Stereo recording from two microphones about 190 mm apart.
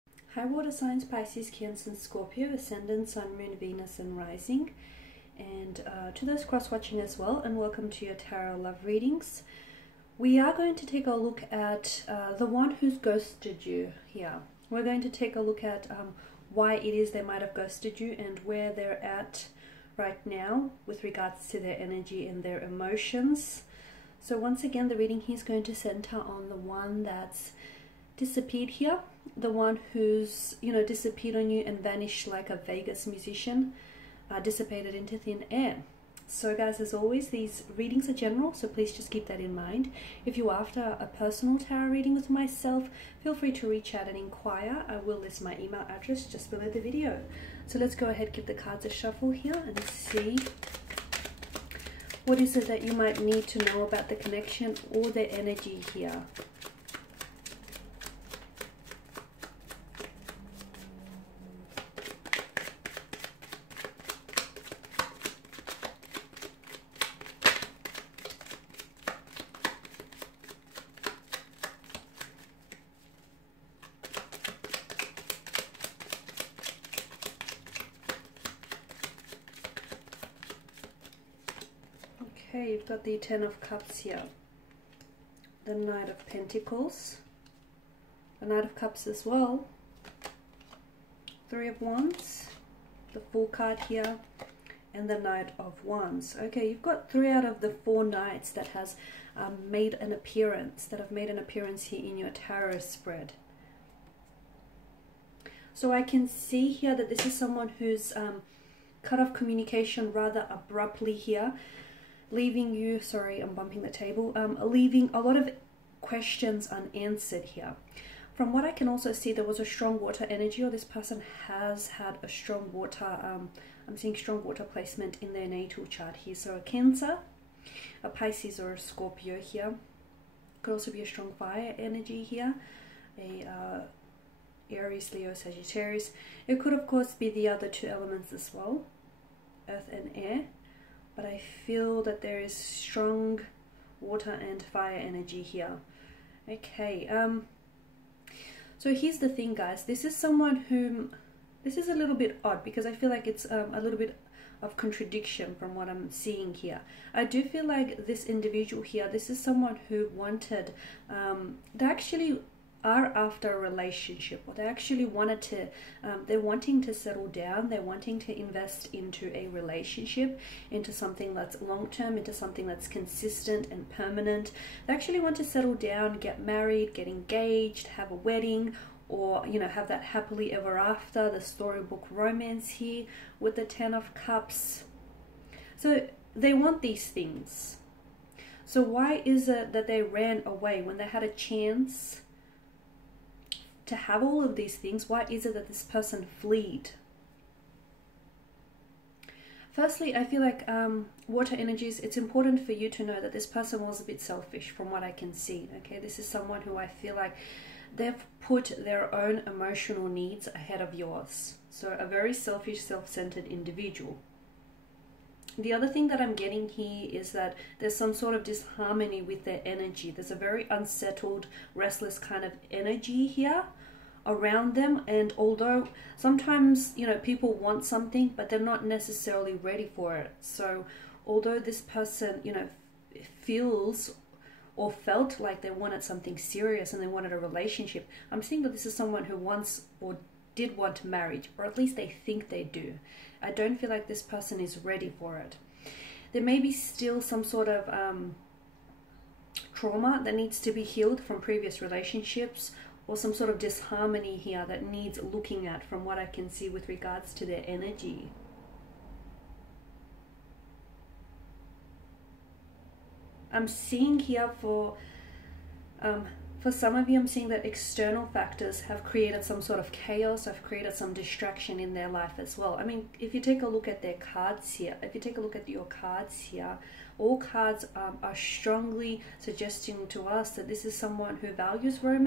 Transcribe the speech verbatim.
High water signs: Pisces, Cancer, Scorpio, Ascendant, Sun, Moon, Venus, and Rising. And uh, to those cross-watching as well, and welcome to your tarot love readings. We are going to take a look at uh, the one who's ghosted you here. We're going to take a look at um, why it is they might have ghosted you and where they're at right now with regards to their energy and their emotions. So once again, the reading here is going to center on the one that's disappeared here, the one who's, you know, disappeared on you and vanished like a Vegas musician, uh, dissipated into thin air. So guys, as always, these readings are general, so please just keep that in mind. If you're after a personal tarot reading with myself, feel free to reach out and inquire. I will list my email address just below the video. So let's go ahead, give the cards a shuffle here and see what is it that you might need to know about the connection or their energy here. Okay, you've got the Ten of Cups here, the Knight of Pentacles, the Knight of Cups as well, Three of Wands, the Fool card here, and the Knight of Wands. Okay, you've got three out of the four Knights that has um, made an appearance, that have made an appearance here in your tarot spread. So I can see here that this is someone who's um, cut off communication rather abruptly here, leaving you, sorry, I'm bumping the table, um, leaving a lot of questions unanswered here. From what I can also see, there was a strong water energy, or this person has had a strong water, um, I'm seeing strong water placement in their natal chart here. So a Cancer, a Pisces, or a Scorpio here. Could also be a strong fire energy here, a uh, Aries, Leo, Sagittarius. It could of course be the other two elements as well, earth and air. But I feel that there is strong water and fire energy here. Okay, um, so here's the thing, guys. This is someone whom, this is a little bit odd because I feel like it's um, a little bit of contradiction from what I'm seeing here. I do feel like this individual here, this is someone who wanted, um, they actually are after a relationship, or they actually wanted to, um, they're wanting to settle down, they're wanting to invest into a relationship, into something that's long-term, into something that's consistent and permanent. They actually want to settle down, get married, get engaged, have a wedding, or, you know, have that happily ever after, the storybook romance here with the Ten of Cups. So they want these things. So why is it that they ran away when they had a chance to have all of these things? Why is it that this person fled? Firstly, I feel like um, water energies, it's important for you to know that this person was a bit selfish from what I can see. Okay, this is someone who I feel like they've put their own emotional needs ahead of yours. So a very selfish, self-centered individual. The other thing that I'm getting here is that there's some sort of disharmony with their energy. There's a very unsettled, restless kind of energy here around them. And although sometimes, you know, people want something, but they're not necessarily ready for it. So although this person, you know, feels or felt like they wanted something serious and they wanted a relationship, I'm seeing that this is someone who wants or did want marriage, or at least they think they do. I don't feel like this person is ready for it. There may be still some sort of um, trauma that needs to be healed from previous relationships, or some sort of disharmony here that needs looking at from what I can see with regards to their energy. I'm seeing here for um, for some of you, I'm seeing that external factors have created some sort of chaos, have created some distraction in their life as well. I mean, if you take a look at their cards here, if you take a look at your cards here, all cards um, are strongly suggesting to us that this is someone who values romance.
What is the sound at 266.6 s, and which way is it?
Speech, 45° left (ahead or behind).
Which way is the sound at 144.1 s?
45° left (ahead or behind).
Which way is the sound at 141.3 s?
45° left (ahead or behind).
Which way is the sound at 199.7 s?
45° left (ahead or behind).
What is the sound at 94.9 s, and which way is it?
Speech, 50° left (ahead or behind).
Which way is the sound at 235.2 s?
45° left (ahead or behind).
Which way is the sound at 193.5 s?
45° left (ahead or behind).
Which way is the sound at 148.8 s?
45° left (ahead or behind).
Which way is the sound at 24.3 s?
45° left (ahead or behind).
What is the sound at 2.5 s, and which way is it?
Speech, 40° left (ahead or behind).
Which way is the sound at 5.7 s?
45° left (ahead or behind).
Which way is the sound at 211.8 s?
45° left (ahead or behind).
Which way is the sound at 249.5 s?
45° left (ahead or behind).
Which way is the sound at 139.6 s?
45° left (ahead or behind).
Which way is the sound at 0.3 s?
40° left (ahead or behind).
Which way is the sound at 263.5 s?
45° left (ahead or behind).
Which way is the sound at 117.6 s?
45° left (ahead or behind).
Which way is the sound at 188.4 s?
45° left (ahead or behind).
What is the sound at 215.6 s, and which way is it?
Speech, 45° left (ahead or behind).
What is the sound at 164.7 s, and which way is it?
A woman's voice, 45° left (ahead or behind).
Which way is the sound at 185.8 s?
45° left (ahead or behind).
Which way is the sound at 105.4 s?
45° left (ahead or behind).